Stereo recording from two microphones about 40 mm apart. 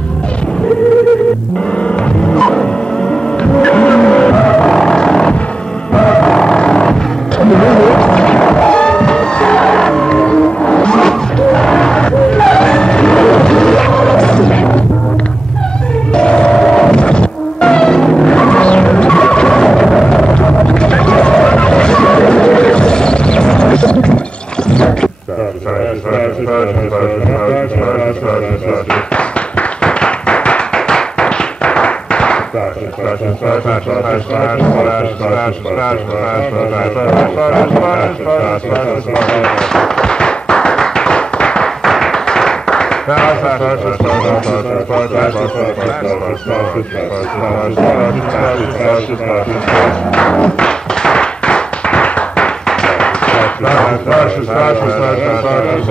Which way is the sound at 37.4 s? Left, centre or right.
Centre.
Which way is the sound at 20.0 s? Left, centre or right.
Left.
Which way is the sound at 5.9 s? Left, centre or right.
Centre.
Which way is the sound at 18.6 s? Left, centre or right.
Left.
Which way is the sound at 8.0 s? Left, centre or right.
Left.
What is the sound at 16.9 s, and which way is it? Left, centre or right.
Music, left.